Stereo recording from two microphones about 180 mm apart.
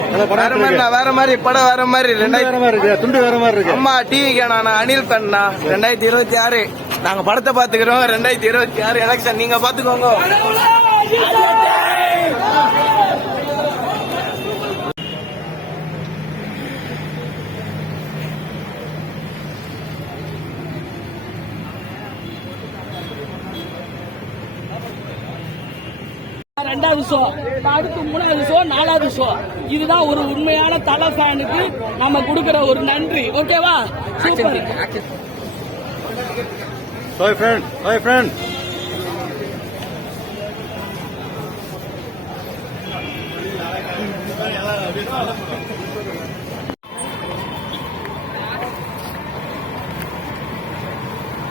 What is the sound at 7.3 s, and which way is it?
A man's voice, 15° right (ahead or behind).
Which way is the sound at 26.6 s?
30° right (ahead or behind).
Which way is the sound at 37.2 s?
5° right (ahead or behind).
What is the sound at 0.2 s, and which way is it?
A man's voice, centre (ahead or behind).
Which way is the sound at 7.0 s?
5° right (ahead or behind).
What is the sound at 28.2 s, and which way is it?
A man's voice, 45° right (ahead or behind).